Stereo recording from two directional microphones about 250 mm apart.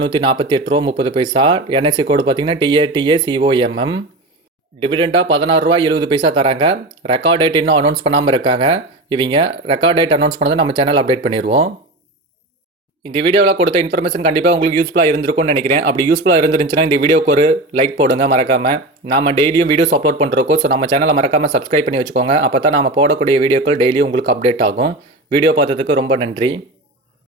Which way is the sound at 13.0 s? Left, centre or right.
Right.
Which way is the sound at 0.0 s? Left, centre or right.
Centre.